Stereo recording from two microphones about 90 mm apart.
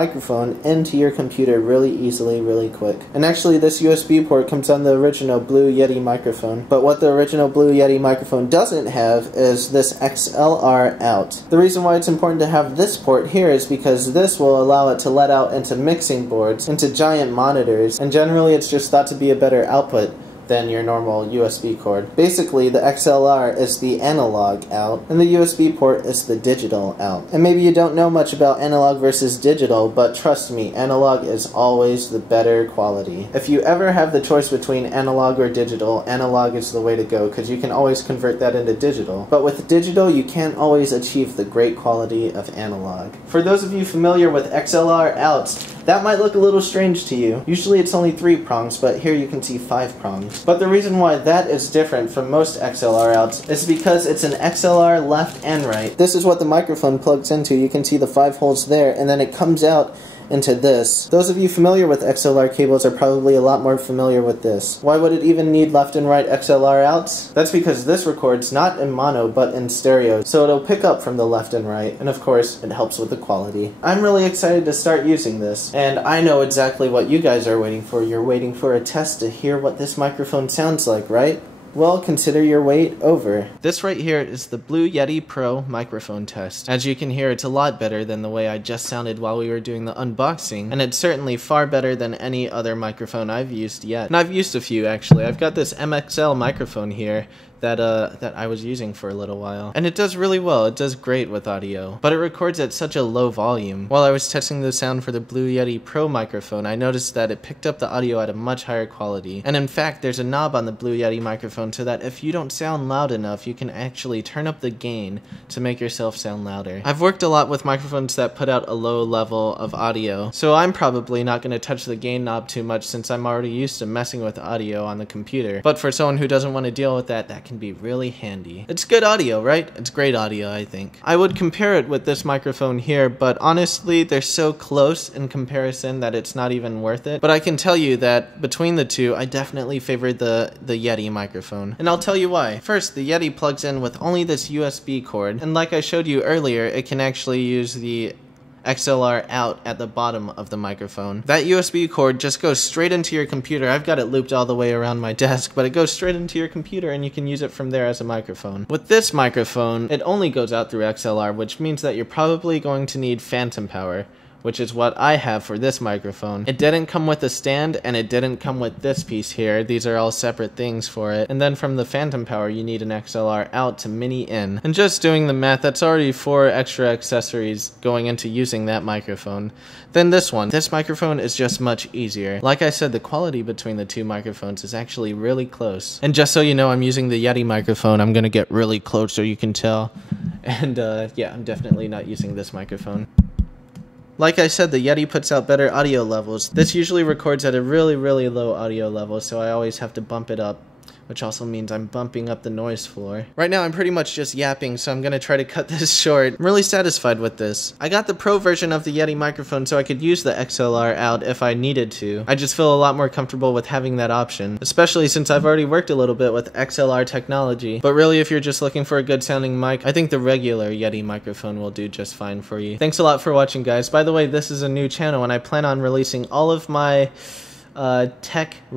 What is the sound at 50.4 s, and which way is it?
Speech, 15° right (ahead or behind).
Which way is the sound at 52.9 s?
30° right (ahead or behind).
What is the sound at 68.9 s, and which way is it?
Speech, 25° right (ahead or behind).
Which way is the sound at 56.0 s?
35° right (ahead or behind).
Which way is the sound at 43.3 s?
15° right (ahead or behind).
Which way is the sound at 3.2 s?
35° right (ahead or behind).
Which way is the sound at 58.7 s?
45° right (ahead or behind).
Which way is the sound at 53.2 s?
20° right (ahead or behind).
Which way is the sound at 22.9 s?
35° right (ahead or behind).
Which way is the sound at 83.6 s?
5° right (ahead or behind).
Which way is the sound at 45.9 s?
15° right (ahead or behind).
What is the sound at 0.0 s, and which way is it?
Speech, 25° right (ahead or behind).